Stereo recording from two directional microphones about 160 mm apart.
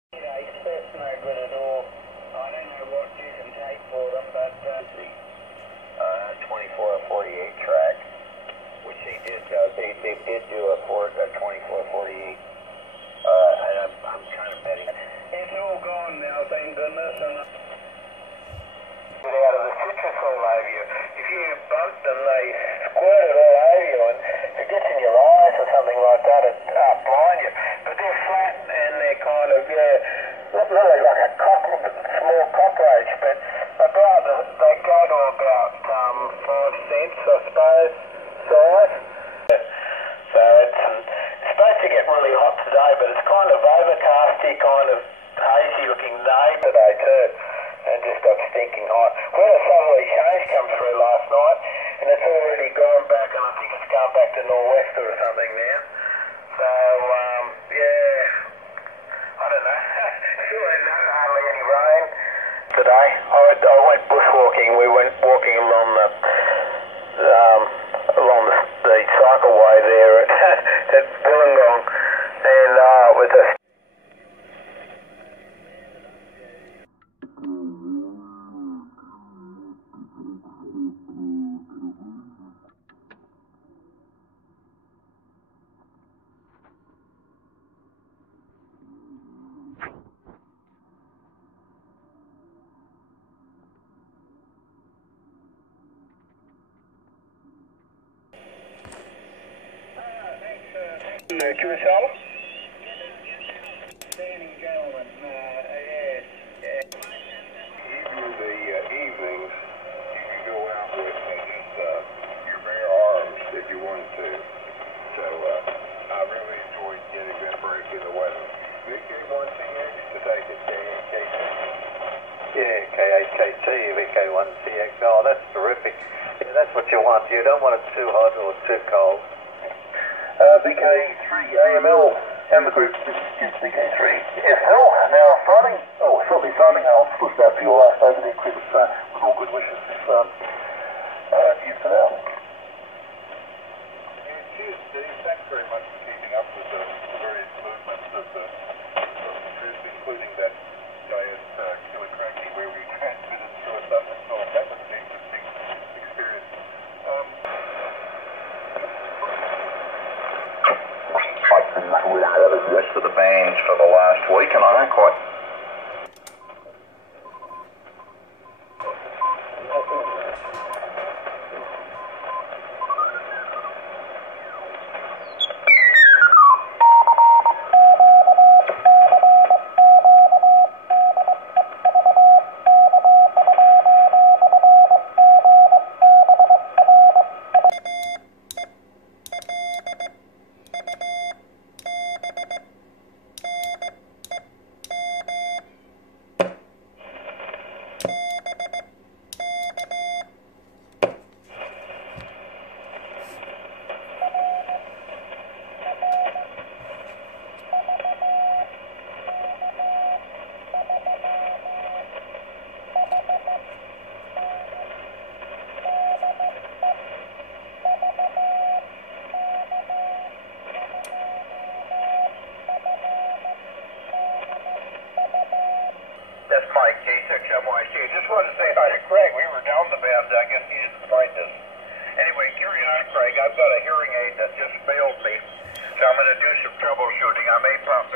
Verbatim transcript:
That's no good at all. I don't know what you can take for them, but uh, the uh, twenty-four forty-eight track, which he did, uh, they, they did do a Ford uh, twenty-four forty-eight, uh, and I'm, I'm kind of betting. It's all gone now, thank goodness. And out of the citrus all over you. If you bump them, they squirt it all over you, and if it gets in your eyes or something like that, it uh, blind you. But they're flat and they're kind of, yeah, not really like a cockroach, small cockroach, but about, a, they go to about um, five cents, I suppose, size. So it's, um, it's supposed to get really hot today, but it's kind of overcasty, kind of hazy looking day today too, and just got stinking hot. We had a southerly change come through last night, and it's already gone back, and I think it's gone back to nor'wester or something now. So, um, yeah, I don't know. Really not hardly any rain today. I went, I went bushwalking. We went walking along the um, along the, the cycleway there at, at Wollongong, and uh, with a Curacao? Standing gentleman, uh, yes, yes. Even the uh, evenings, you can go out with just uh, your bare arms if you want to. So uh, I really enjoyed getting that break in the weather. V K one C X to take it, K eight K T. Yeah, K eight K T, V K one C X. Oh, that's terrific. Yeah, that's what you want. You don't want it too hot or too cold. Uh, V K three A M L and the group is V K three F L now starting, oh, shortly starting. I'll push that for your last over there, Chris, uh, with all good wishes. Um, uh, you for now. Yeah, cheers, Steve. Thanks very much for keeping up with the, the various movements of the, of the troops, including that day at uh, Killiecrankie where we transmitted through a thunderstorm. That was an interesting experience. Um, That was the rest of the bands for the last week, and I don't quite... Just wanted to say hi to Craig. We were down the band. I guess he didn't find us. Anyway, carry on, Craig. I've got a hearing aid that just failed me, so I'm going to do some troubleshooting. I may pop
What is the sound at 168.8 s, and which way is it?
Radio, 25° right (ahead or behind).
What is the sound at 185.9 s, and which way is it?
Radio, 25° right (ahead or behind).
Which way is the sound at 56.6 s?
25° right (ahead or behind).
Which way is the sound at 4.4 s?
30° right (ahead or behind).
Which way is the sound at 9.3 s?
30° right (ahead or behind).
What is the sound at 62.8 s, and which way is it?
Radio, 40° right (ahead or behind).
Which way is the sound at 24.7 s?
10° right (ahead or behind).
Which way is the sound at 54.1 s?
10° right (ahead or behind).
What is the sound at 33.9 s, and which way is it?
Radio, 15° right (ahead or behind).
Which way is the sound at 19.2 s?
10° right (ahead or behind).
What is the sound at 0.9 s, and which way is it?
Radio, 35° right (ahead or behind).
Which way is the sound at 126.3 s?
35° right (ahead or behind).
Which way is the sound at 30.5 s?
15° right (ahead or behind).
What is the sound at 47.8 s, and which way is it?
Radio, 10° right (ahead or behind).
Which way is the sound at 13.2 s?
30° right (ahead or behind).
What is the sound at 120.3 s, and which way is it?
Radio, 30° right (ahead or behind).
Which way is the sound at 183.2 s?
25° right (ahead or behind).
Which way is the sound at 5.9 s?
35° right (ahead or behind).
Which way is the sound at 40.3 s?
55° left (ahead or behind).